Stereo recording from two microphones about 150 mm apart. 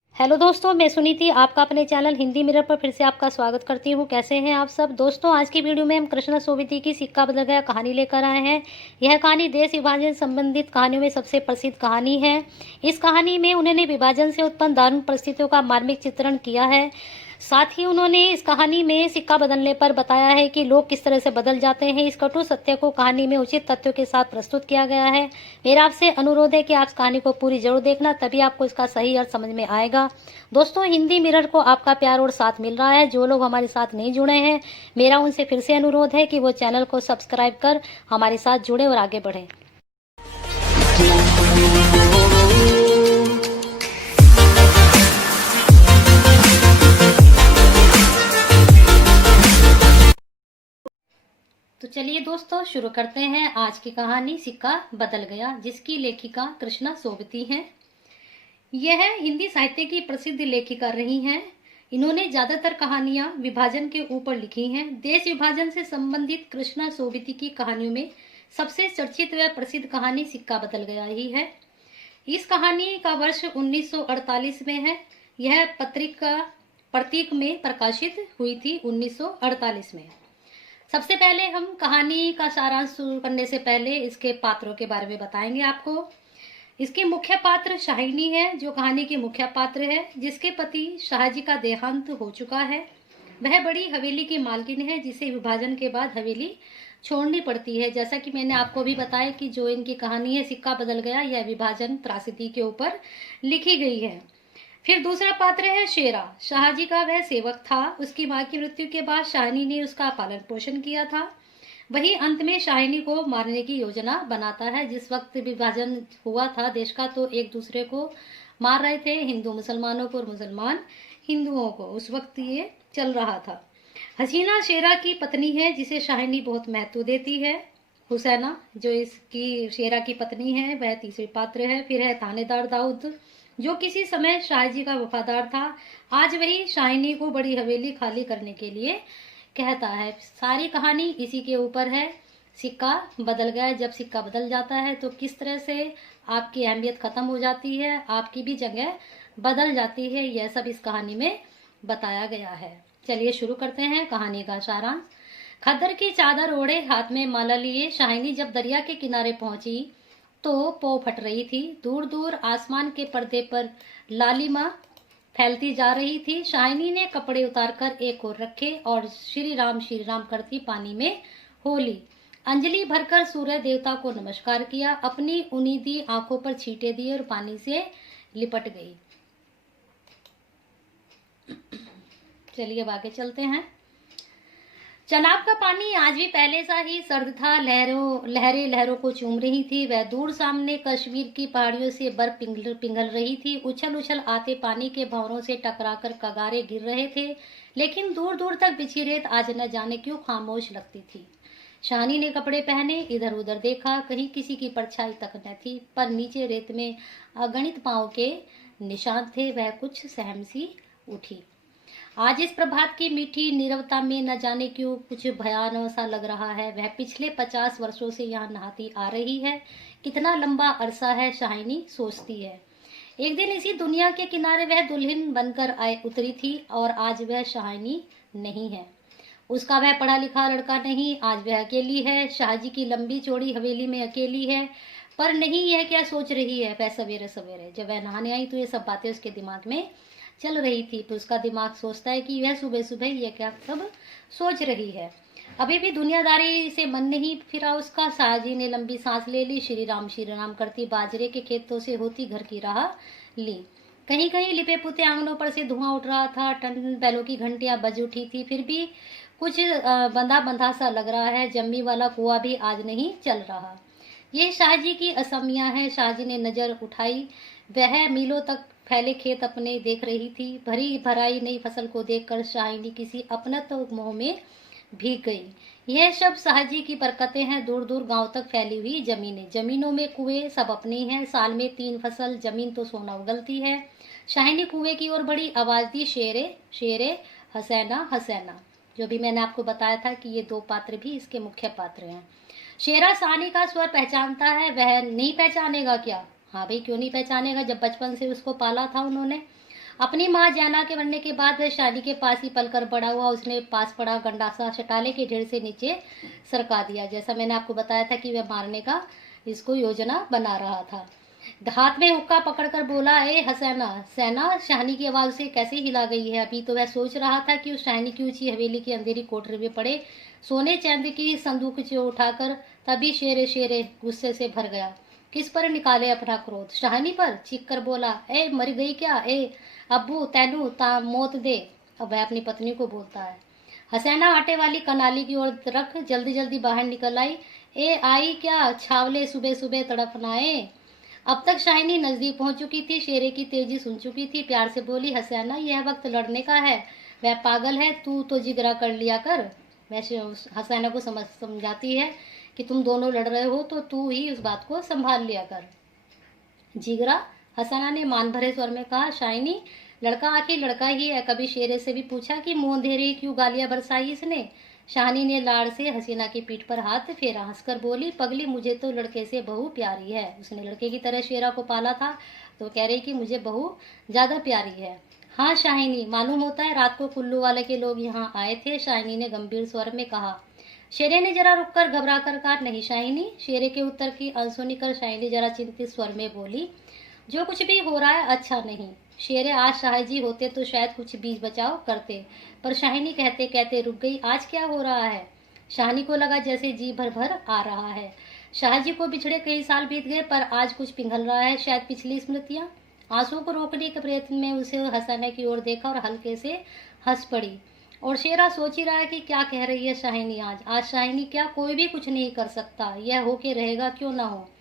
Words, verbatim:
Hello दोस्तों, मैं सुनीति आपका अपने चैनल हिंदी मिरर पर फिर से आपका स्वागत करती हूँ। कैसे हैं आप सब दोस्तों? आज की वीडियो में हम कृष्णा सोबती की सिक्का बदल गया कहानी लेकर आए हैं। यह कहानी देश विभाजन संबंधित कहानियों में सबसे प्रसिद्ध कहानी है। इस कहानी में उन्होंने विभाजन से उत्पन्न दारुण परिस्थितियों का मार्मिक चित्रण किया है। साथ ही उन्होंने इस कहानी में सिक्का बदलने पर बताया है कि लोग किस तरह से बदल जाते हैं। इस कटु सत्य को कहानी में उचित तथ्यों के साथ प्रस्तुत किया गया है। मेरा आपसे अनुरोध है कि आप इस कहानी को पूरी जरूर देखना, तभी आपको इसका सही अर्थ समझ में आएगा। दोस्तों, हिंदी मिरर को आपका प्यार और साथ मिल रहा है। जो लोग हमारे साथ नहीं जुड़े हैं, मेरा उनसे फिर से अनुरोध है कि वो चैनल को सब्सक्राइब कर हमारे साथ जुड़े और आगे बढ़ें। तो चलिए दोस्तों, शुरू करते हैं आज की कहानी सिक्का बदल गया, जिसकी लेखिका कृष्णा सोबती हैं। यह हिंदी साहित्य की प्रसिद्ध लेखिका रही हैं। इन्होंने ज्यादातर कहानियां विभाजन के ऊपर लिखी हैं। देश विभाजन से संबंधित कृष्णा सोबती की कहानियों में सबसे चर्चित व प्रसिद्ध कहानी सिक्का बदल गया ही है। इस कहानी का वर्ष उन्नीस सौ अड़तालीस में है। यह पत्रिका प्रतीक में प्रकाशित हुई थी उन्नीस सौ अड़तालीस में। सबसे पहले हम कहानी का सारांश शुरू करने से पहले इसके पात्रों के बारे में बताएंगे आपको। इसके मुख्य पात्र शाहिनी है, जो कहानी की मुख्य पात्र है, जिसके पति शाहजी का देहांत हो चुका है। वह बड़ी हवेली की मालकिन है, जिसे विभाजन के बाद हवेली छोड़नी पड़ती है। जैसा कि मैंने आपको भी बताया कि जो इनकी कहानी है सिक्का बदल गया, यह विभाजन त्रासदी के ऊपर लिखी गई है। फिर दूसरा पात्र है शेरा। शाहजी का वह सेवक था। उसकी मां की मृत्यु के बाद शाहिनी ने उसका पालन पोषण किया था। वही अंत में शाहिनी को मारने की योजना बनाता है। जिस वक्त विभाजन हुआ था देश का, तो एक दूसरे को मार रहे थे, हिंदू मुसलमानों को और मुसलमान हिंदुओं को। उस वक्त ये चल रहा था। हसीना शेरा की पत्नी है, जिसे शाहिनी बहुत महत्व देती है। हुसैना, जो इसकी शेरा की पत्नी है, वह तीसरी पात्र है। फिर है थानेदार दाऊद, जो किसी समय शाहजी का वफादार था। आज वही शाहिनी को बड़ी हवेली खाली करने के लिए कहता है। सारी कहानी इसी के ऊपर है। सिक्का बदल गया। जब सिक्का बदल जाता है तो किस तरह से आपकी अहमियत खत्म हो जाती है, आपकी भी जगह बदल जाती है, यह सब इस कहानी में बताया गया है। चलिए शुरू करते हैं कहानी का सारांश। खद्दर की चादर ओढ़े, हाथ में माला लिए शाहिनी जब दरिया के किनारे पहुंची तो पौ फट रही थी। दूर दूर आसमान के पर्दे पर लालिमा फैलती जा रही थी। शाहिनी ने कपड़े उतारकर एक ओर रखे और श्री राम श्री राम करती पानी में हो ली। अंजलि भरकर सूर्य देवता को नमस्कार किया, अपनी उन्नीदी आंखों पर छींटे दिए और पानी से लिपट गई। चलिए अब आगे चलते हैं। चनाब का पानी आज भी पहले सा ही सर्द था। लहरों लहरें लहरों को चूम रही थी। वह दूर सामने कश्मीर की पहाड़ियों से बर्फ पिघल पिघल रही थी। उछल उछल आते पानी के भंवरों से टकराकर कगारे गिर रहे थे, लेकिन दूर दूर तक बिछी रेत आज न जाने क्यों खामोश लगती थी। शाहिनी ने कपड़े पहने, इधर उधर देखा, कहीं किसी की परछाई तक न थी, पर नीचे रेत में अगणित पांव के निशान थे। वह कुछ सहम सी उठी। आज इस प्रभात की मीठी नीरवता में न जाने क्यों कुछ भयानक सा लग रहा है। वह पिछले पचास वर्षों से यहाँ नहाती आ रही है। कितना लंबा अरसा है, शाइनी सोचती है। एक दिन इसी दुनिया के किनारे वह दुल्हन बनकर आए उतरी थी और आज वह शाइनी नहीं है। उसका वह पढ़ा लिखा लड़का नहीं, आज वह अकेली है। शाहजी की लंबी चौड़ी हवेली में अकेली है। पर नहीं, यह क्या सोच रही है वह सवेरे सवेरे। जब वह नहाने आई तो ये सब बातें उसके दिमाग में चल रही थी। तो उसका दिमाग सोचता है कि वह सुबह सुबह यह क्या सब सोच रही है। अभी भी दुनियादारी से मन नहीं फिरा उसका। शाहजी ने लंबी सांस ले ली। श्री राम श्री राम करती बाजरे के खेतों से होती घर की राह ली। कहीं कहीं लिपे पुते आंगनों पर से धुआं उठ रहा था। टन बैलों की घंटियां बज उठी थी। फिर भी कुछ बंधा बंधा सा लग रहा है। जम्मी वाला कुआं भी आज नहीं चल रहा। ये शाहजी की असमिया है। शाहजी ने नजर उठाई। वह मीलों तक फैले खेत अपने देख रही थी। भरी भराई नई फसल को देखकर शाइनी किसी अपनत्व मोह में भीग गई। यह सब शाहजी की बरकतें हैं। दूर दूर गांव तक फैली हुई जमीनें, जमीनों में कुएं सब अपने हैं। साल में तीन फसल, जमीन तो सोना उगलती है। शाइनी कुएं की ओर बड़ी आवाज दी, शेरे शेरे हसैना हसैना। जो भी मैंने आपको बताया था कि ये दो पात्र भी इसके मुख्य पात्र हैं। शेरा सानी का स्वर पहचानता है। वह नहीं पहचानेगा क्या? हाँ भाई, क्यों नहीं पहचानेगा जब बचपन से उसको पाला था उन्होंने। अपनी माँ जैना के बनने के बाद वह शादी के पास ही पलकर बड़ा हुआ। उसने पास पड़ा गंडासा शटाले के ढेर से नीचे सरका दिया। जैसा मैंने आपको बताया था कि वह मारने का इसको योजना बना रहा था। हाथ में हुक्का पकड़कर बोला, ए हसैना सैना। शाहनी की आवाज से कैसे हिला गई है। अभी तो वह सोच रहा था कि उस शाहनी की ऊंची हवेली की अंधेरी कोठरी में पड़े सोने चांदी की संदूक से उठाकर तभी शेरे शेरे गुस्से से भर गया। किस पर निकाले अपना क्रोध? शाहनी पर। चीख कर बोला, ए मर गई क्या? ए अब्बू तैनू ता मौत दे। अब वह अपनी पत्नी को बोलता है। हसैना आटे वाली कनाली की ओर रख जल्दी जल्दी बाहर निकल आई। ए आई क्या छावले, सुबह सुबह तड़पनाए। अब तक शाइनी नजदीक पहुंच चुकी थी। शेरे की तेजी सुन चुकी थी। प्यार से बोली, हसैना यह वक्त लड़ने का है। वह पागल है, तू तो जिगरा कर लिया कर। वैसे हसैना को समझ समझाती है कि तुम दोनों लड़ रहे हो तो तू ही उस बात को संभाल लिया कर। जिगरा? हसैना ने मान भरे स्वर में कहा। शाइनी, लड़का आखिर लड़का ही है। कभी शेरे से भी पूछा कि मुंह अंधेरे क्यों गालियां बरसाई इसने? शाहनी ने लाड़ से हसीना की पीठ पर हाथ फेरा। हंसकर बोली, पगली मुझे तो लड़के से बहू प्यारी है। उसने लड़के की तरह शेरा को पाला था तो कह रही कि मुझे बहू ज्यादा प्यारी है। हाँ शाइनी, मालूम होता है रात को कुल्लू वाले के लोग यहाँ आए थे। शाइनी ने गंभीर स्वर में कहा। शेरे ने जरा रुककर घबरा कर कहा, नहीं शाइनी। शेरे के उत्तर की अनसुनी कर शाइनी जरा चिंतित स्वर में बोली, जो कुछ भी हो रहा है अच्छा नहीं। शेरे, आज शाहजी होते तो शायद कुछ बीच बचाव करते। पर शाइनी कहते कहते रुक गई। आज क्या हो रहा है? शाहनी को लगा जैसे जी भर भर आ रहा है। शाहजी को बिछड़े कई साल बीत गए पर आज कुछ पिघल रहा है, शायद पिछली स्मृतियां। आंसू को रोकने के प्रयत्न में उसे हसैना की ओर देखा और हल्के से हंस पड़ी। और शेरा सोच ही रहा है कि क्या कह रही है शाइनी। आज आज शाइनी क्या? कोई भी कुछ नहीं कर सकता। यह होके रहेगा क्यों ना हो।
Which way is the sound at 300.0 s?
30° right (ahead or behind).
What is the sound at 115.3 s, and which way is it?
A woman's voice, 30° right (ahead or behind).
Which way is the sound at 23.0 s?
40° left (ahead or behind).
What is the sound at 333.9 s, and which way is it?
A woman's voice, 30° right (ahead or behind).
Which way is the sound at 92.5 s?
30° right (ahead or behind).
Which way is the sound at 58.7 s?
35° right (ahead or behind).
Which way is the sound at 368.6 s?
30° right (ahead or behind).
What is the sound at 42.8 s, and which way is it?
Music, centre (ahead or behind).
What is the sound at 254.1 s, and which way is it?
A woman's voice, 30° right (ahead or behind).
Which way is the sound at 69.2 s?
35° right (ahead or behind).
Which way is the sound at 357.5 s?
30° right (ahead or behind).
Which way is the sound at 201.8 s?
30° right (ahead or behind).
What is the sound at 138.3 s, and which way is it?
A woman's voice, 30° right (ahead or behind).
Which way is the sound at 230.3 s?
30° right (ahead or behind).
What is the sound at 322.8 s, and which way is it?
A woman's voice, 30° right (ahead or behind).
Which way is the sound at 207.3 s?
30° right (ahead or behind).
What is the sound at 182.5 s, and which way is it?
Speech, 30° right (ahead or behind).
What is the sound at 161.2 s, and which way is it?
A woman's voice, 30° right (ahead or behind).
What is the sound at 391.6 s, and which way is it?
A woman's voice, 30° right (ahead or behind).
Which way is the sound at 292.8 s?
30° right (ahead or behind).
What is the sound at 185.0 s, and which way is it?
A woman's voice, 30° right (ahead or behind).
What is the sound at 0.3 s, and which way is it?
Speech, 40° left (ahead or behind).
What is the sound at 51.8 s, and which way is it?
Speech, 30° right (ahead or behind).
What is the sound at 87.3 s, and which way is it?
A woman's voice, 30° right (ahead or behind).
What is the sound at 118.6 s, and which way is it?
A woman's voice, 30° right (ahead or behind).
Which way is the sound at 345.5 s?
30° right (ahead or behind).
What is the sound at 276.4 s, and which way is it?
A woman's voice, 30° right (ahead or behind).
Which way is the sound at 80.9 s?
30° right (ahead or behind).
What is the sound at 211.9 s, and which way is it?
A woman's voice, 30° right (ahead or behind).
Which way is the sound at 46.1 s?
Centre (ahead or behind).